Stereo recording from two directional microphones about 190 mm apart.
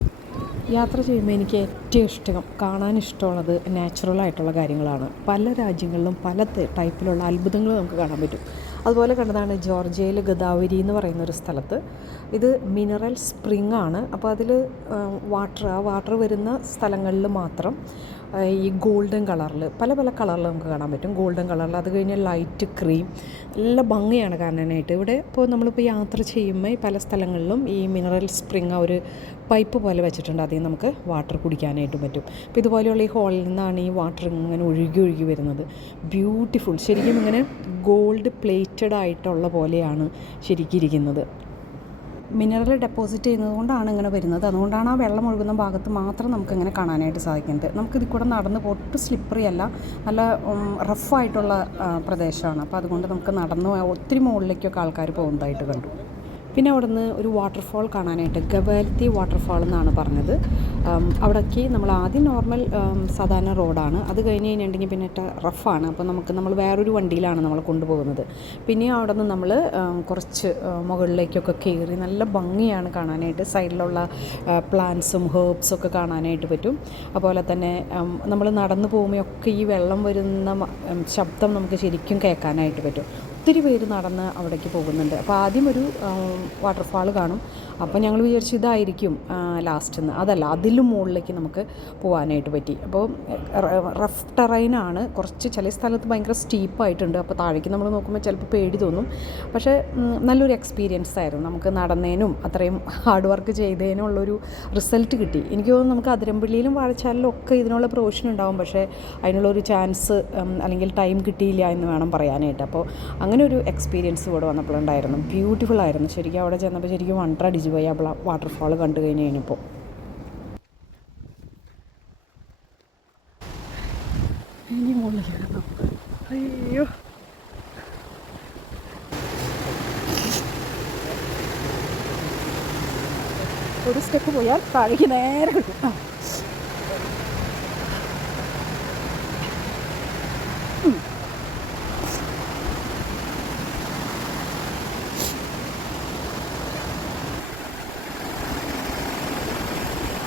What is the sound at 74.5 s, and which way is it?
A woman's voice, 35° left (ahead or behind).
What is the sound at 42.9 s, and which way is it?
A woman's voice, 25° left (ahead or behind).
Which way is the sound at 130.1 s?
30° right (ahead or behind).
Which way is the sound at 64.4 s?
30° left (ahead or behind).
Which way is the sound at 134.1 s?
20° right (ahead or behind).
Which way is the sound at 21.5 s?
25° left (ahead or behind).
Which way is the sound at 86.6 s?
25° left (ahead or behind).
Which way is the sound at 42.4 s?
25° left (ahead or behind).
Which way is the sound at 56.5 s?
30° left (ahead or behind).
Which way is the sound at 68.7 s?
25° left (ahead or behind).